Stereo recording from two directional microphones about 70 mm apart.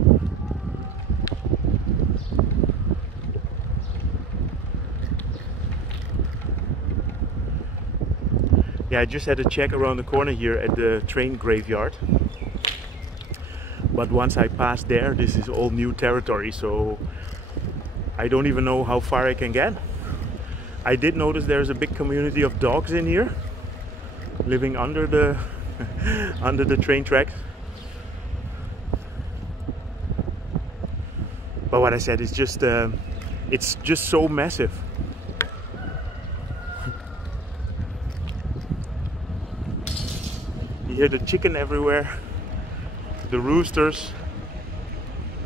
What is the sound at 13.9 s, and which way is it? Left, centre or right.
Speech, right.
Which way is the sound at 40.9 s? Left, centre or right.
Right.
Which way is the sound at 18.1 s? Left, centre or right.
Right.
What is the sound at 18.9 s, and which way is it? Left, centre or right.
Speech, centre.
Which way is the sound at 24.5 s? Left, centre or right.
Right.